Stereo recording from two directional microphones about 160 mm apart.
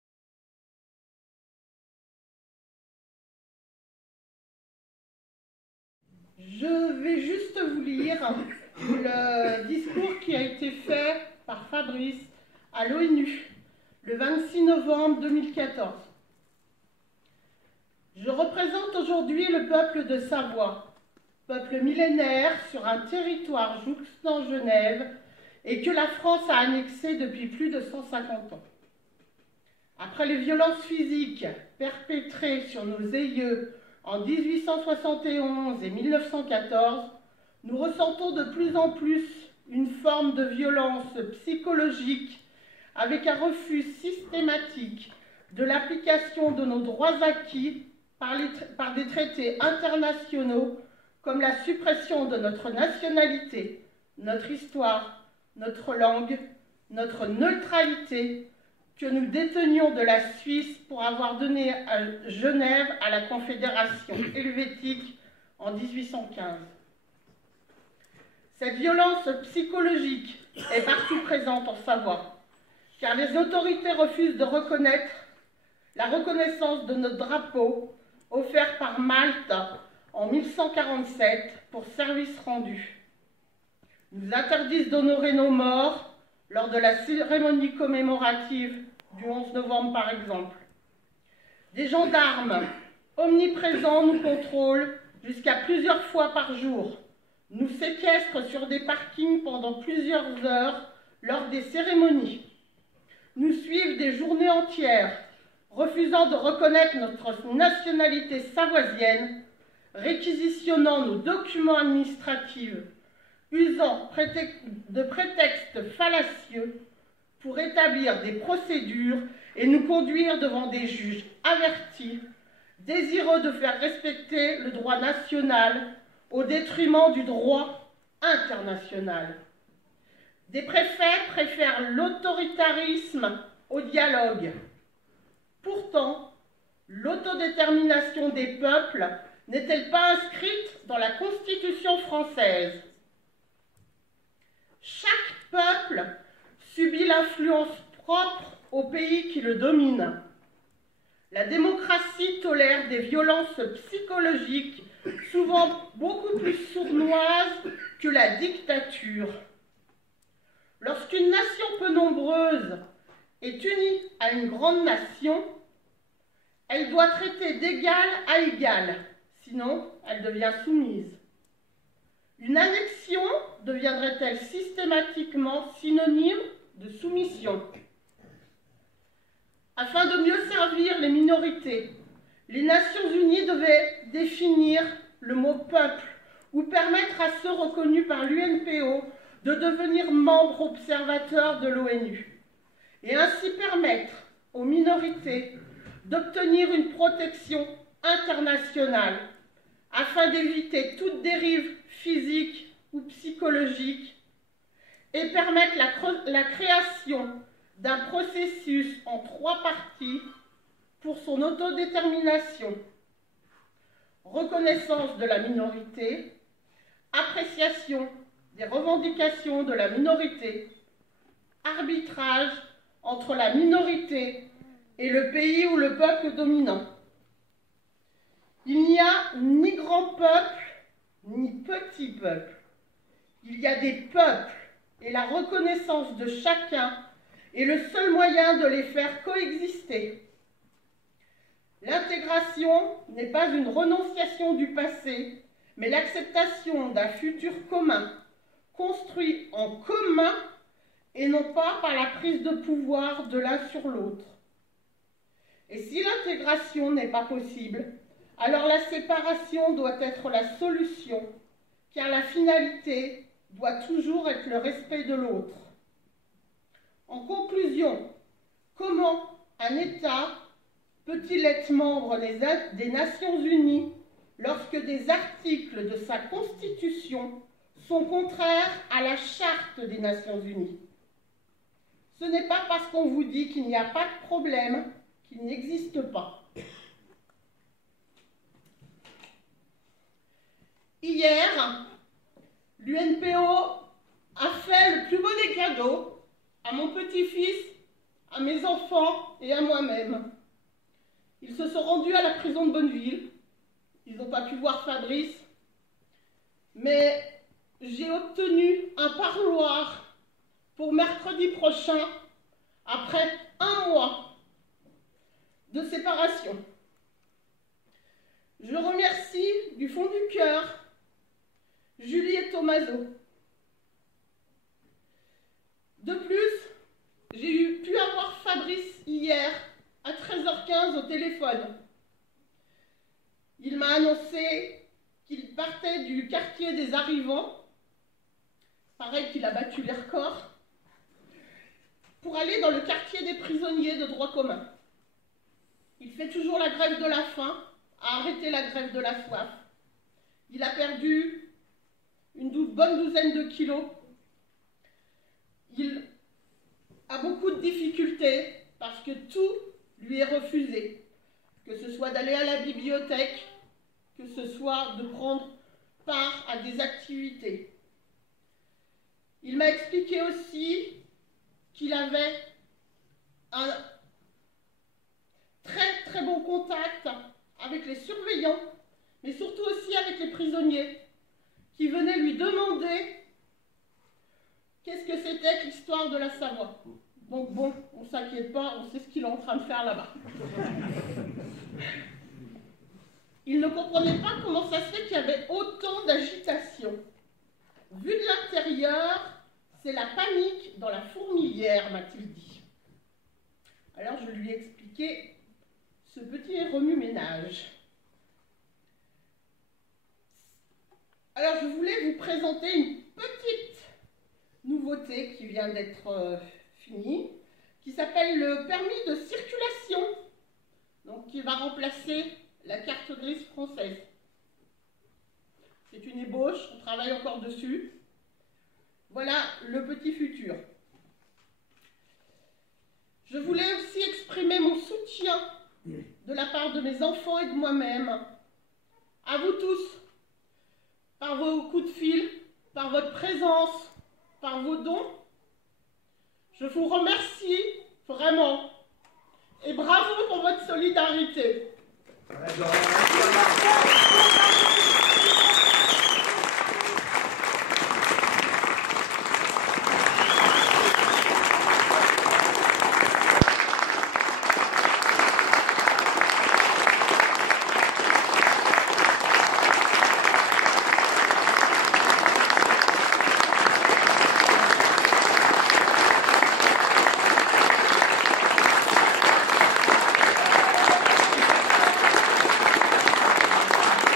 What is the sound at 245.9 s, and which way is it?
A woman's voice, 40° left (ahead or behind).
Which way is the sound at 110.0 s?
40° left (ahead or behind).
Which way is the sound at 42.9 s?
40° left (ahead or behind).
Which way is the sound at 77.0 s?
40° left (ahead or behind).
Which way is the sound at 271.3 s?
40° left (ahead or behind).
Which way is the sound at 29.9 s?
40° left (ahead or behind).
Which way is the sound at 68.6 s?
40° left (ahead or behind).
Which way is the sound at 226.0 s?
30° left (ahead or behind).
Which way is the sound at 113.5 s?
40° left (ahead or behind).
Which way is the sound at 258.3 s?
40° left (ahead or behind).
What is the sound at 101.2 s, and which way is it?
A man's voice, 40° left (ahead or behind).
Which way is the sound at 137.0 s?
40° left (ahead or behind).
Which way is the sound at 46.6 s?
40° left (ahead or behind).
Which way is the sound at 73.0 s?
40° left (ahead or behind).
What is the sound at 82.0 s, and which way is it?
A man's voice, 40° left (ahead or behind).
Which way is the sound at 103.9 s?
40° left (ahead or behind).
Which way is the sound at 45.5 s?
40° left (ahead or behind).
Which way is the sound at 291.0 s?
45° left (ahead or behind).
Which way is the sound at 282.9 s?
45° left (ahead or behind).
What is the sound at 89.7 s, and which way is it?
A man's voice, 40° left (ahead or behind).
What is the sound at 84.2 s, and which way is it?
A man's voice, 35° left (ahead or behind).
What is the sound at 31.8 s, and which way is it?
A woman's voice, 45° left (ahead or behind).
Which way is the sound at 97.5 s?
40° left (ahead or behind).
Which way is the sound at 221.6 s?
40° left (ahead or behind).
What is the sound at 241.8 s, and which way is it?
A woman's voice, 40° left (ahead or behind).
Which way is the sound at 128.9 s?
35° left (ahead or behind).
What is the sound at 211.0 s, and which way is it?
Speech, 40° left (ahead or behind).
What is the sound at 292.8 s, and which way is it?
Speech, 40° left (ahead or behind).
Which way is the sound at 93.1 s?
40° left (ahead or behind).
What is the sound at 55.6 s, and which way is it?
A woman's voice, 40° left (ahead or behind).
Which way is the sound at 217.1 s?
40° left (ahead or behind).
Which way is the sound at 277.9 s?
45° left (ahead or behind).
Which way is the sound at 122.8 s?
40° left (ahead or behind).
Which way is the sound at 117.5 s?
40° left (ahead or behind).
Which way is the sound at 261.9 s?
45° left (ahead or behind).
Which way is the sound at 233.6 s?
40° left (ahead or behind).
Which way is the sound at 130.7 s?
40° left (ahead or behind).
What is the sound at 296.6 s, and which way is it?
Speech, 45° left (ahead or behind).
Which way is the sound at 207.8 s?
40° left (ahead or behind).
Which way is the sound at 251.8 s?
45° left (ahead or behind).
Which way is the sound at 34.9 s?
40° left (ahead or behind).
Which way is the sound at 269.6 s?
40° left (ahead or behind).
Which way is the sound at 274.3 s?
40° left (ahead or behind).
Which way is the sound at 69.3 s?
40° left (ahead or behind).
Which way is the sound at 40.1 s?
40° left (ahead or behind).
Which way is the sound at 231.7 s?
40° left (ahead or behind).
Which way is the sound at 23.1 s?
40° left (ahead or behind).